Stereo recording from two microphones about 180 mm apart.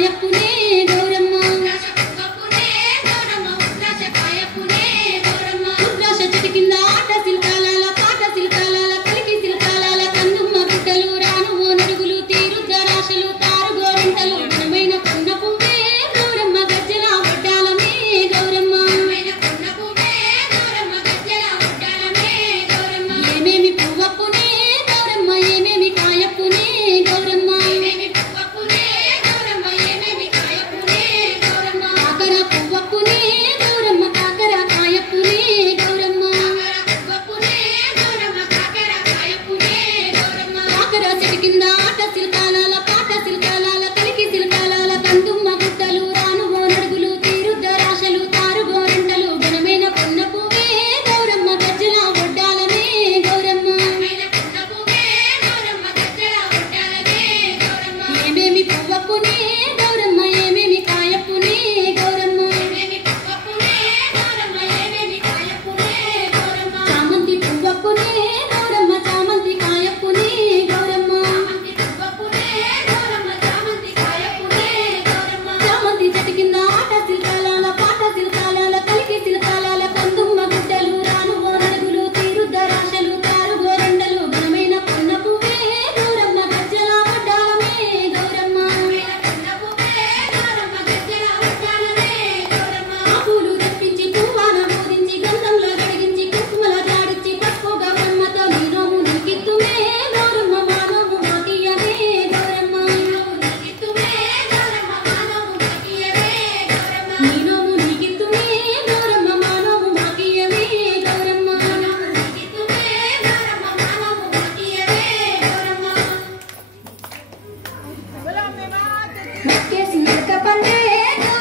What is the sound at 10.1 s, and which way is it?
Music, 65° right (ahead or behind).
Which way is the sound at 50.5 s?
60° right (ahead or behind).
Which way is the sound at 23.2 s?
65° right (ahead or behind).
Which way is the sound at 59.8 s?
55° right (ahead or behind).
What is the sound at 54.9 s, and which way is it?
Music, 55° right (ahead or behind).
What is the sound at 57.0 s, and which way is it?
Music, 55° right (ahead or behind).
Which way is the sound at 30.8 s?
70° right (ahead or behind).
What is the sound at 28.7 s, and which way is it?
Music, 65° right (ahead or behind).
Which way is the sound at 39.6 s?
65° right (ahead or behind).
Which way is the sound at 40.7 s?
70° right (ahead or behind).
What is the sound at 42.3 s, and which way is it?
Music, 60° right (ahead or behind).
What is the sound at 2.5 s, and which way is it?
Music, 60° right (ahead or behind).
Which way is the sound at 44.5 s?
60° right (ahead or behind).